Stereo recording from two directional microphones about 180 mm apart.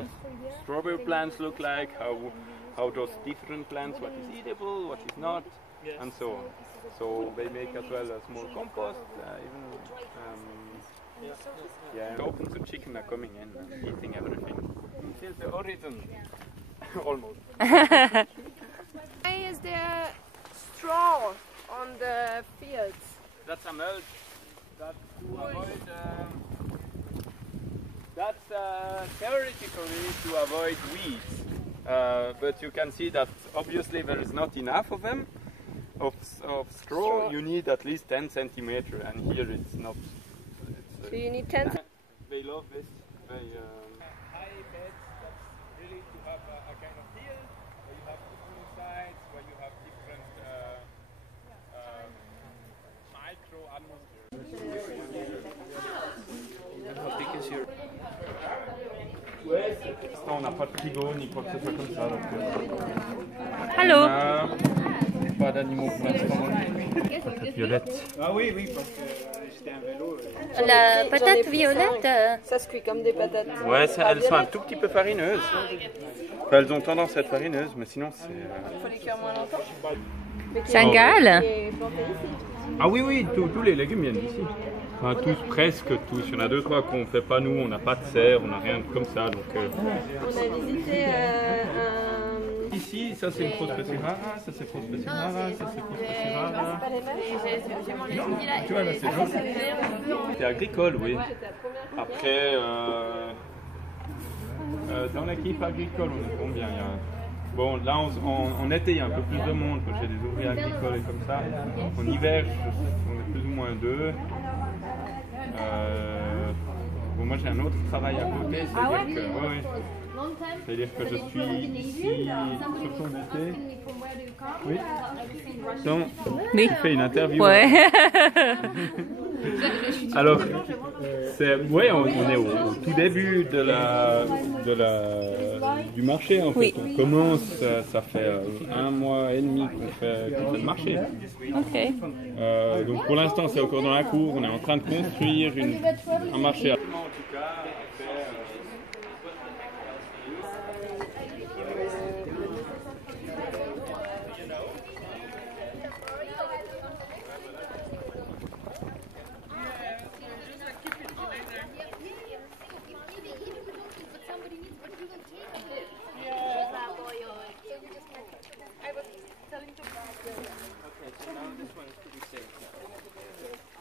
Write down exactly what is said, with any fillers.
strawberry plants look like, how how those different plants, what is eatable, what is not, and so on. So they make as well a small compost, uh, even um, yeah, dolphins and chicken are coming in and eating everything. This is the origin, almost. Why is there straw on the fields? That's a mulch. That's to avoid. Um, that's uh, theoretically to avoid weeds, uh, but you can see that obviously there is not enough of them. Of, of straw, straw, you need at least ten centimeters, and here it's not. It's, uh, so you need ten. They love this. They, um, high beds. That's really to have a, a kind of deal where you have different sides, where you have different uh, uh, micro atmosphere. And how big is your? On n'a pas de frigo ni quoi que ce soit comme ça. Hello. Pas d'animaux pour l'instant. Violette. Ah oui, oui, parce que j'étais un vélo. La patate violette. Ça se cuit comme des patates. Ouais, ça, elles sont un tout petit peu farineuses. Enfin, elles ont tendance à être farineuses, mais sinon c'est. Il faut les cuire moins longtemps. C'est un gale. Ah oui, oui, tous, tous les légumes viennent d'ici. Enfin, tous, presque tous. Il y en a deux, trois qu'on ne fait pas nous, on n'a pas de serre, on n'a rien comme ça. Donc, euh... on a visité euh, un... Ici, ça c'est une Prospecia rara, ça c'est Prospecia rara, ça c'est Prospecia rara. Non, tu vois là c'est jaune. C'est agricole, oui. Après, euh, euh, dans l'équipe agricole, on est combien? Il y a... Bon, là en, en, en été il y a un peu plus de monde, parce que j'ai des ouvriers agricoles et comme ça. En hiver, on est plus ou moins deux. Euh, bon, moi j'ai un autre travail à côté, c'est-à-dire que, ouais, ouais. C'est-à-dire que je suis ici, surtout en été. Oui. Donc, oui. Tu fais une interview. Ouais. Alors, c'est, ouais, on, on est au, au tout début de la, de la, du marché en fait. Oui. On commence, ça fait un mois et demi qu'on fait, qu'on fait le marché. Ok. Euh, donc pour l'instant c'est encore dans la cour, on est en train de construire une, un marché.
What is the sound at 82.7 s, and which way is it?
A man's voice, 5° right (ahead or behind).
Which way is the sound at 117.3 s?
15° left (ahead or behind).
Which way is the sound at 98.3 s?
20° left (ahead or behind).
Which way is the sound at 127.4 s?
10° right (ahead or behind).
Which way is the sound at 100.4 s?
5° left (ahead or behind).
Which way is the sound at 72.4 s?
20° left (ahead or behind).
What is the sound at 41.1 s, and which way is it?
Speech, 55° right (ahead or behind).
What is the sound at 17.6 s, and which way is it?
Speech, 15° right (ahead or behind).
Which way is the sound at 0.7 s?
10° right (ahead or behind).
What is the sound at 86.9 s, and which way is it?
Speech, 5° left (ahead or behind).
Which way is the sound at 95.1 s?
20° left (ahead or behind).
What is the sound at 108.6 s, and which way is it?
Speech, 15° left (ahead or behind).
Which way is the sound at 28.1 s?
5° left (ahead or behind).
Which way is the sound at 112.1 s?
15° left (ahead or behind).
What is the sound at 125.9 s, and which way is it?
A woman's voice, 10° right (ahead or behind).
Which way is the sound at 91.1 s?
30° left (ahead or behind).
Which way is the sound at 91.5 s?
25° left (ahead or behind).